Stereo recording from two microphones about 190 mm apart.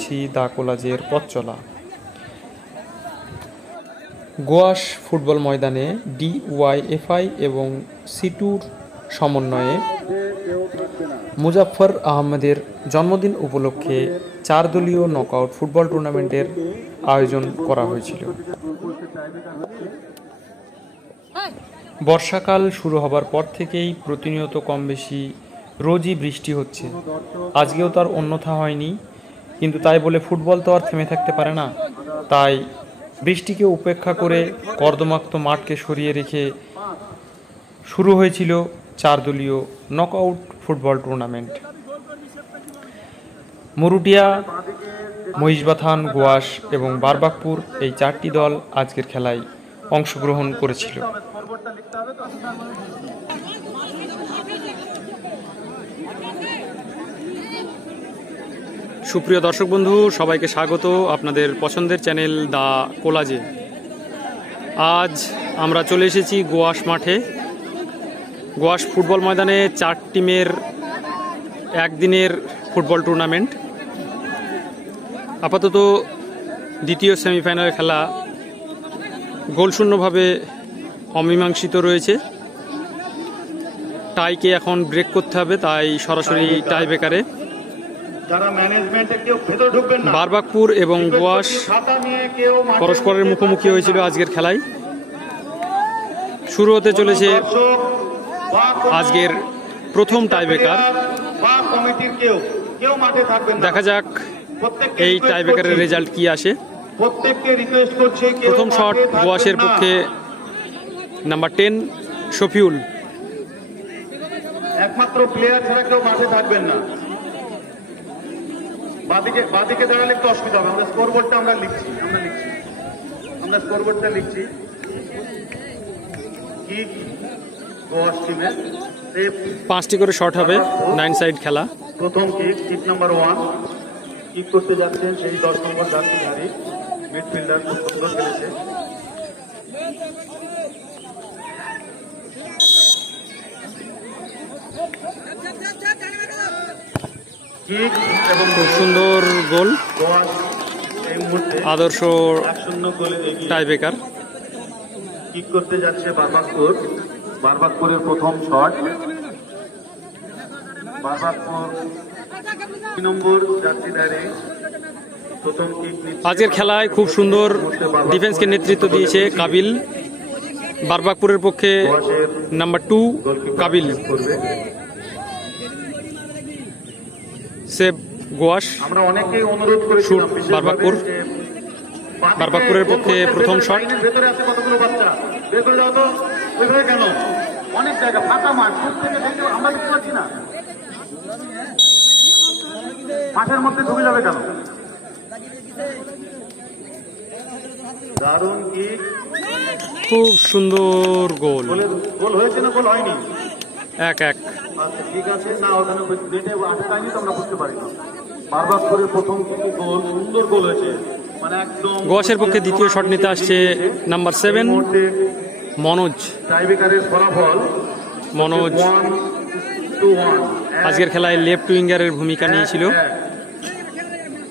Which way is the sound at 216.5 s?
55° right (ahead or behind).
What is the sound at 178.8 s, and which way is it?
Speech, 50° right (ahead or behind).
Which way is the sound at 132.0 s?
50° right (ahead or behind).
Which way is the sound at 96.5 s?
Centre (ahead or behind).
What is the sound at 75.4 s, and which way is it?
Speech, 5° right (ahead or behind).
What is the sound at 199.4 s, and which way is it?
Speech, 35° right (ahead or behind).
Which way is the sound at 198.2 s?
50° right (ahead or behind).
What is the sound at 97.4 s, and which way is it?
A man's voice, 45° right (ahead or behind).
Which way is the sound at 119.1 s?
45° right (ahead or behind).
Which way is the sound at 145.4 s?
55° right (ahead or behind).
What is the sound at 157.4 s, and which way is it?
A man's voice, 40° right (ahead or behind).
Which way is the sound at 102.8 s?
45° right (ahead or behind).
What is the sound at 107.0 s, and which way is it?
A man's voice, 40° right (ahead or behind).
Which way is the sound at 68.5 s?
Centre (ahead or behind).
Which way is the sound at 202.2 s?
45° right (ahead or behind).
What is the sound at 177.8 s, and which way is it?
Speech, centre (ahead or behind).